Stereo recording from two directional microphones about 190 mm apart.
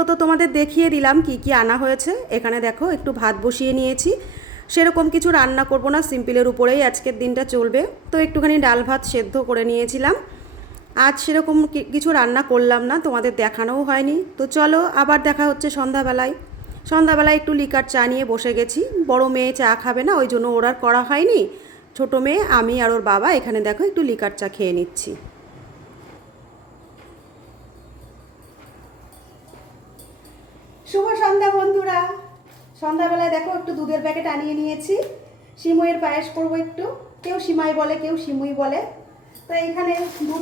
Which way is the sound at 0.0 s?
20° right (ahead or behind).